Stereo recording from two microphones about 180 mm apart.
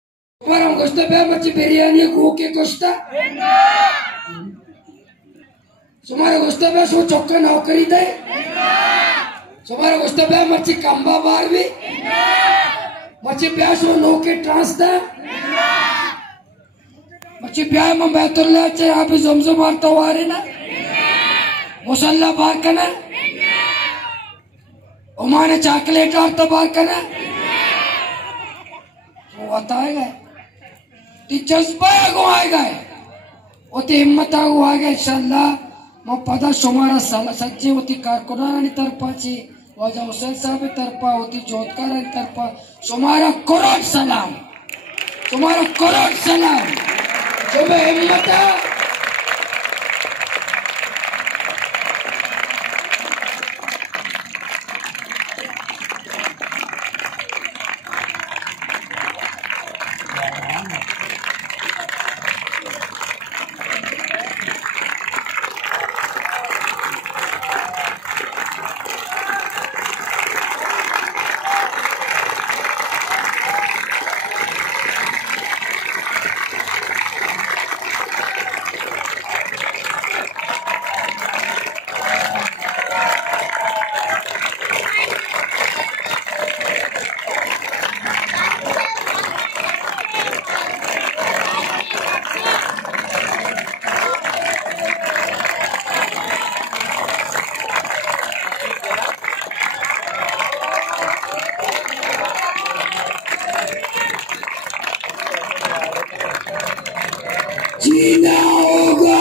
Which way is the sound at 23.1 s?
65° left (ahead or behind).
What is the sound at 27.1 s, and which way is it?
Crowd, 60° left (ahead or behind).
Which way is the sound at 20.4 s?
60° left (ahead or behind).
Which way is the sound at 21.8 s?
10° left (ahead or behind).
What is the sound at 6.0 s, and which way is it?
Speech, 60° right (ahead or behind).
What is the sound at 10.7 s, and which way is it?
Crowd, 40° right (ahead or behind).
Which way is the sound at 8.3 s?
15° right (ahead or behind).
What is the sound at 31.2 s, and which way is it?
A man's voice, 15° left (ahead or behind).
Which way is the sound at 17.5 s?
10° left (ahead or behind).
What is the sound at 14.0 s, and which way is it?
Speech, 60° right (ahead or behind).